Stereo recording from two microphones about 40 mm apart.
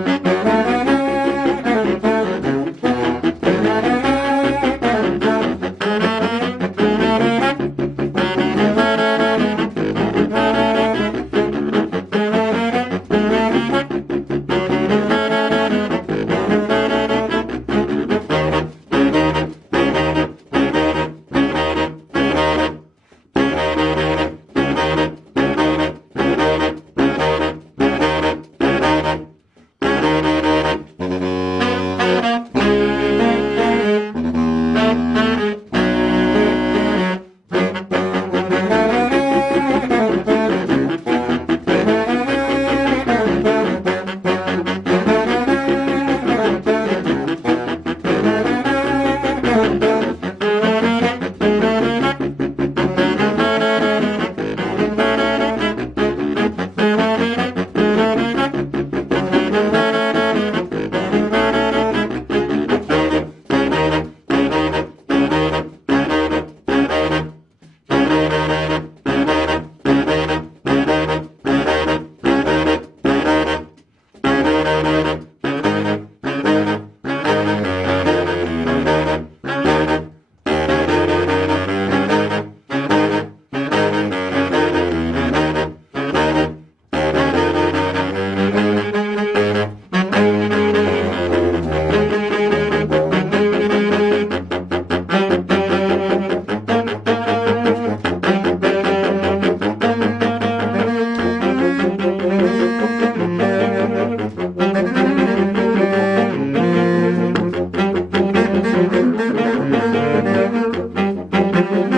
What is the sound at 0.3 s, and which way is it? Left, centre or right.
Saxophone, centre.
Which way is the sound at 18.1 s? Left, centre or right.
Centre.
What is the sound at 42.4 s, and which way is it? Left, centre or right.
Music, centre.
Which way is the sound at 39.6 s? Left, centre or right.
Centre.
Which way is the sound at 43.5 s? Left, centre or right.
Centre.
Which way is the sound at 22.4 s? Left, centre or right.
Centre.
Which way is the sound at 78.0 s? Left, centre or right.
Centre.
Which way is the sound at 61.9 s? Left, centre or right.
Centre.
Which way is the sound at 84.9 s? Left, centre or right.
Centre.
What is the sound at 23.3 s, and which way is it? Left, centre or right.
Saxophone, centre.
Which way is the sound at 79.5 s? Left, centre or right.
Centre.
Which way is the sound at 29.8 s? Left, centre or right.
Centre.